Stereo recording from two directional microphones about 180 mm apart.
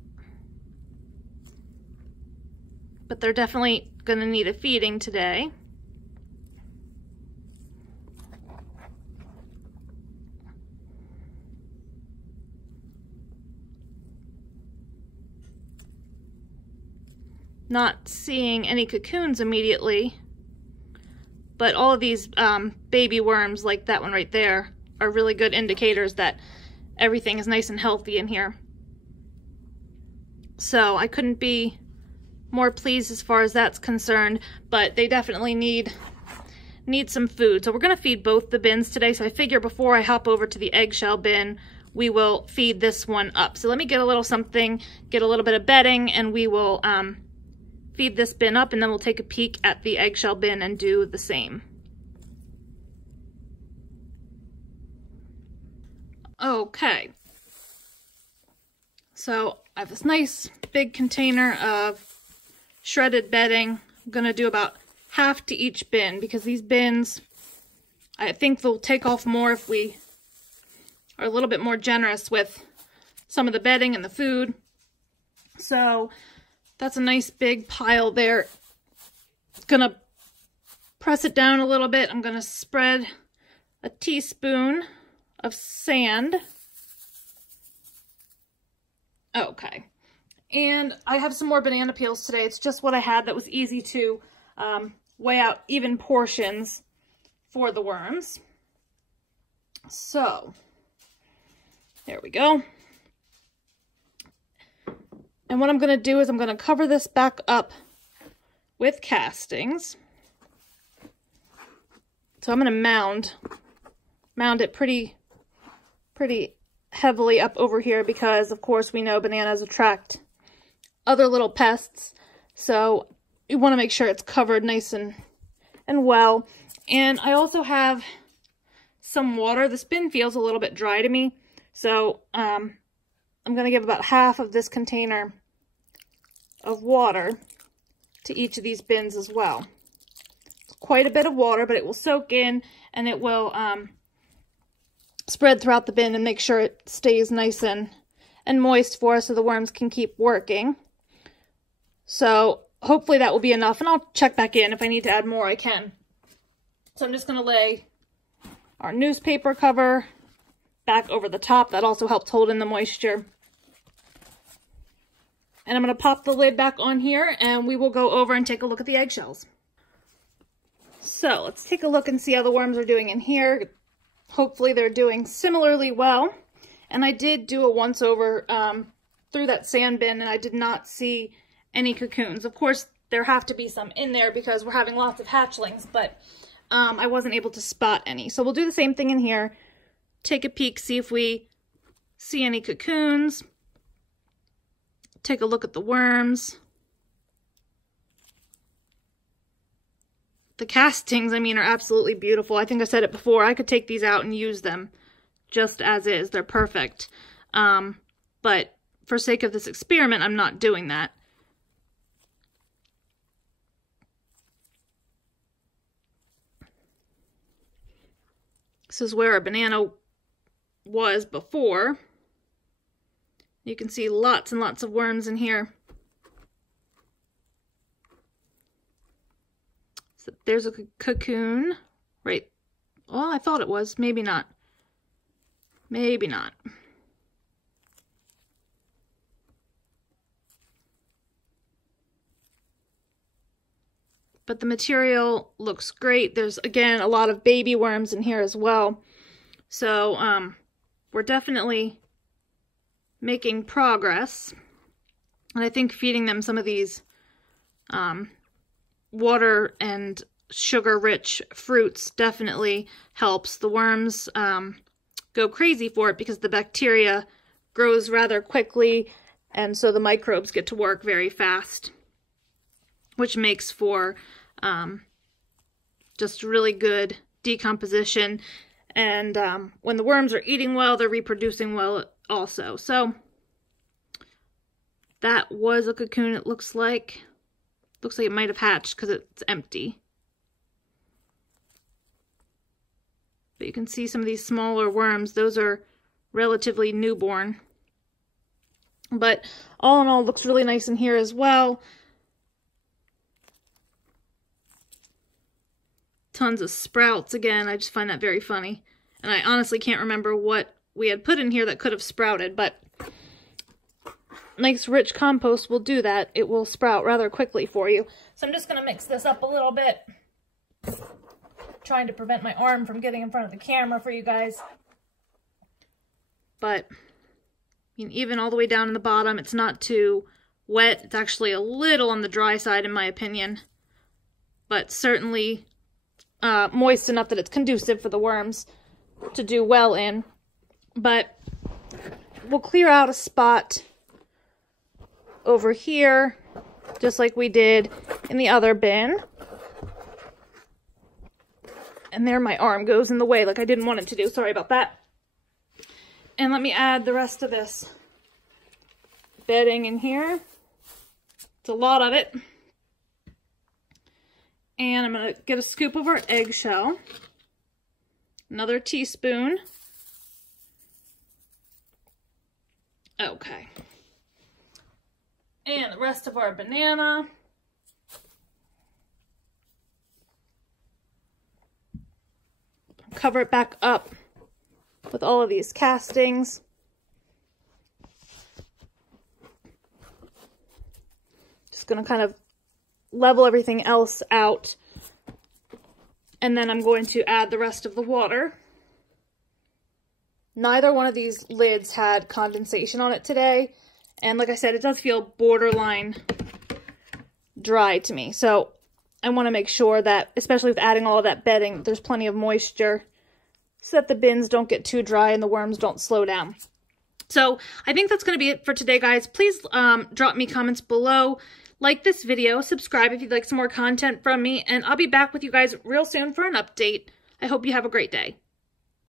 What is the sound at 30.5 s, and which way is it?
Speech, 5° right (ahead or behind).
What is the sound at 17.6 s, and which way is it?
A woman's voice, 5° right (ahead or behind).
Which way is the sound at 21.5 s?
5° right (ahead or behind).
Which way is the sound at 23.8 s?
5° right (ahead or behind).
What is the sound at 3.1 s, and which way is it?
A woman's voice, 5° right (ahead or behind).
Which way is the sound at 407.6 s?
5° right (ahead or behind).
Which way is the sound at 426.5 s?
Centre (ahead or behind).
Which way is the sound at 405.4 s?
Centre (ahead or behind).